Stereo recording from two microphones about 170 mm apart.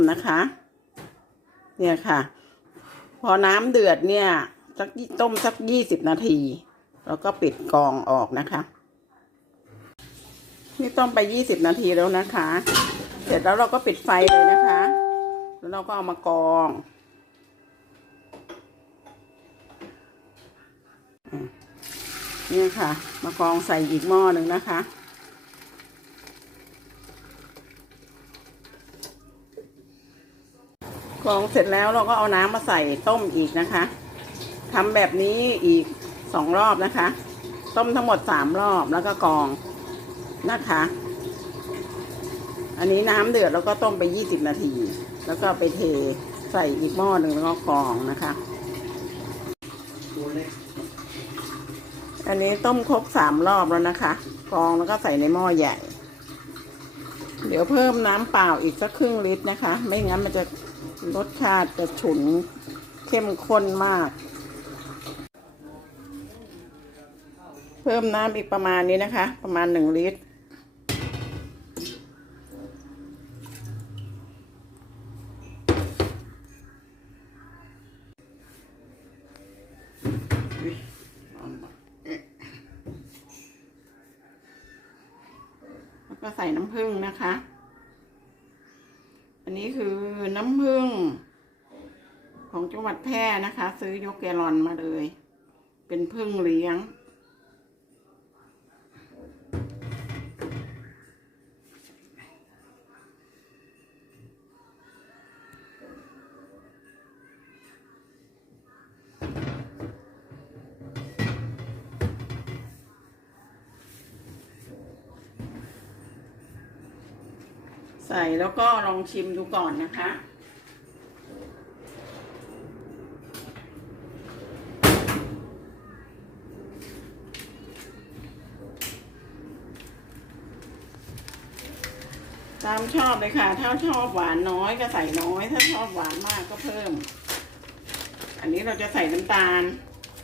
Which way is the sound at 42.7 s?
20° left (ahead or behind).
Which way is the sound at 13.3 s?
20° left (ahead or behind).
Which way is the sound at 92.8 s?
30° right (ahead or behind).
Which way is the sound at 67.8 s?
5° left (ahead or behind).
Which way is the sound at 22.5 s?
15° left (ahead or behind).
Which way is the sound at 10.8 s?
20° left (ahead or behind).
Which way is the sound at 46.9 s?
15° left (ahead or behind).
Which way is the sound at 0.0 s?
20° left (ahead or behind).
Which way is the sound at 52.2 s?
15° left (ahead or behind).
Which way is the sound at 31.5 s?
20° left (ahead or behind).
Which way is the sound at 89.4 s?
30° right (ahead or behind).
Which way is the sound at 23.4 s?
10° left (ahead or behind).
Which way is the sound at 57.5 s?
30° left (ahead or behind).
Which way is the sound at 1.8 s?
25° left (ahead or behind).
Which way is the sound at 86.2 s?
30° right (ahead or behind).